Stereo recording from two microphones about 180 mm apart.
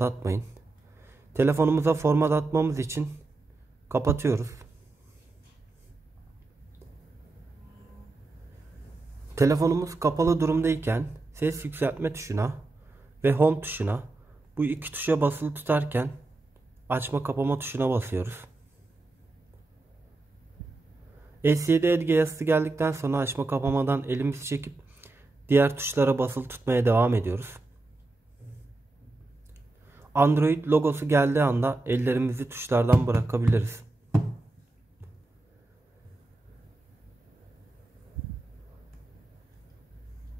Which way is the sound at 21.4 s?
15° right (ahead or behind).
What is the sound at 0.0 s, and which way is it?
Speech, 15° right (ahead or behind).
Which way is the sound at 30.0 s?
15° right (ahead or behind).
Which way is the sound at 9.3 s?
15° right (ahead or behind).